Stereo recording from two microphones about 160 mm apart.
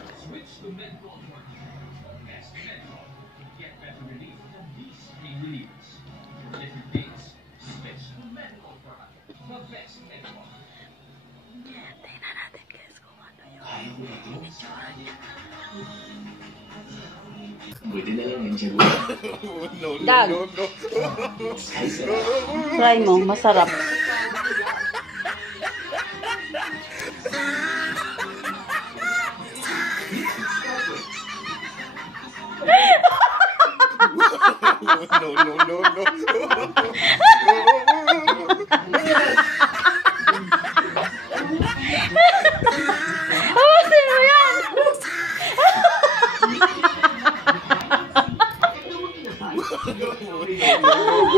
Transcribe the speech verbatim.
Switch to menthol torch. Yes, menthol. Get better relief than these pain relievers. For different pains, switch to menthol product. The best menthol. Tingnan natin guys kung ano yung itsura niya. Buti na lang yung siya. No, no, no, no. Try mo, masarap. No, no, no, no. Awasin mo yan!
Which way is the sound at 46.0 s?
20° right (ahead or behind).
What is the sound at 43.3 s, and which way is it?
Snicker, 20° right (ahead or behind).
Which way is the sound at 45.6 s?
15° right (ahead or behind).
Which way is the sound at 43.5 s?
5° right (ahead or behind).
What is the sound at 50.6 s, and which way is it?
Chuckle, 25° right (ahead or behind).